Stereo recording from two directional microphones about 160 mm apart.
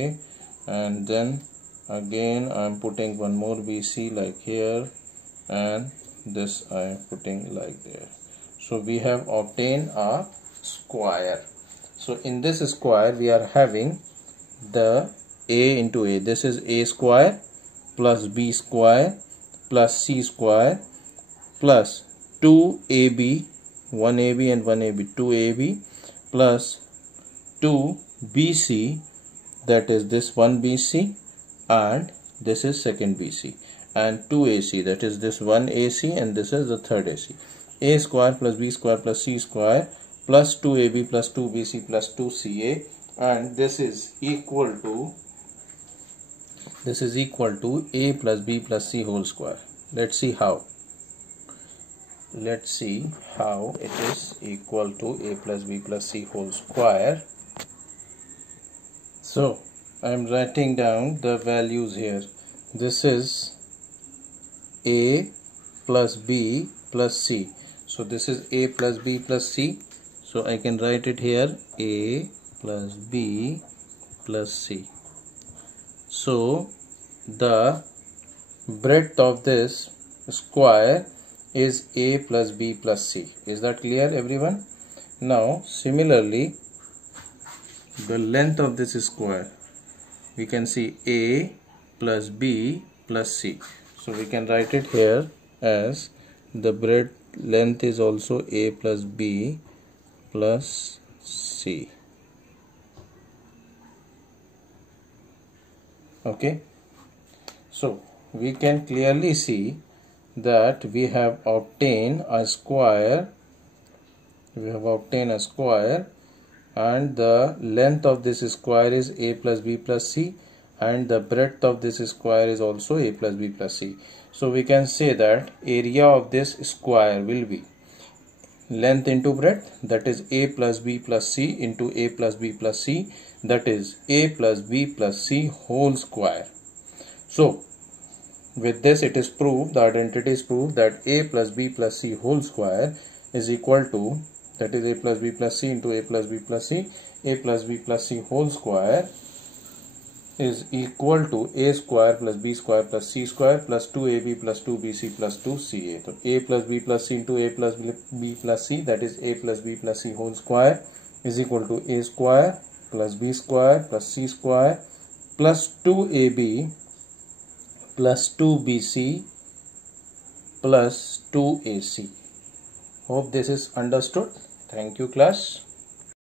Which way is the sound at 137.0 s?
35° right (ahead or behind).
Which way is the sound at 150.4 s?
30° right (ahead or behind).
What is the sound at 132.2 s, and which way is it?
Speech, 40° right (ahead or behind).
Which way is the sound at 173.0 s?
15° right (ahead or behind).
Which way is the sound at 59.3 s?
25° right (ahead or behind).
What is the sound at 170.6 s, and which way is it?
Speech, 30° right (ahead or behind).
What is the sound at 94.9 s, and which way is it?
Speech, 30° right (ahead or behind).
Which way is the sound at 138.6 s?
40° right (ahead or behind).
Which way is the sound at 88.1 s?
90° right.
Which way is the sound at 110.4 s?
30° right (ahead or behind).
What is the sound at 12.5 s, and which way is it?
Speech, 20° right (ahead or behind).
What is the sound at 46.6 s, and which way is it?
Speech, 30° right (ahead or behind).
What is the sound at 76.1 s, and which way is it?
Speech, 40° right (ahead or behind).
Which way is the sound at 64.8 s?
25° right (ahead or behind).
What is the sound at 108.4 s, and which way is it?
Speech, 35° right (ahead or behind).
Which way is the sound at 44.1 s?
50° right (ahead or behind).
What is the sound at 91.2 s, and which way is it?
Speech, 90° right.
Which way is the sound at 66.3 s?
25° right (ahead or behind).